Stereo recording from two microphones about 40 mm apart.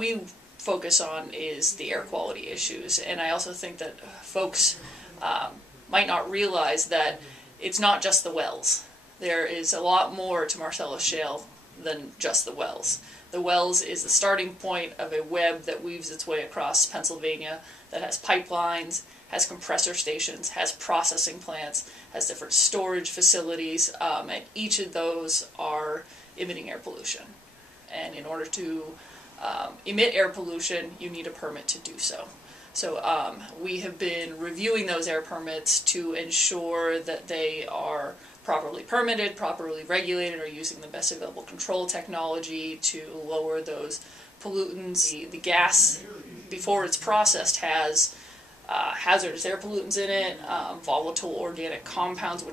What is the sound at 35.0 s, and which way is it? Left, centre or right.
Speech, centre.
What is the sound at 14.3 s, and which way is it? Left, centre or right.
Speech, centre.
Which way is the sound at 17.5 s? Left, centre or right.
Centre.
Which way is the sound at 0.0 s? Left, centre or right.
Centre.